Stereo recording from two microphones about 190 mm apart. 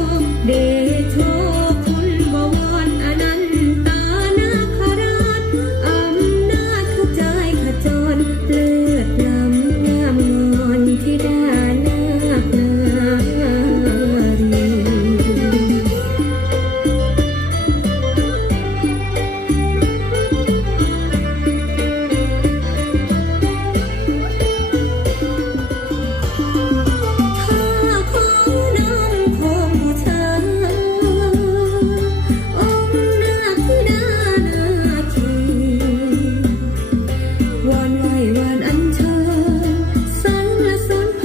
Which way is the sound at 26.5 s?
35° right (ahead or behind).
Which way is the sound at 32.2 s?
60° right (ahead or behind).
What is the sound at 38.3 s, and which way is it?
Music, 65° right (ahead or behind).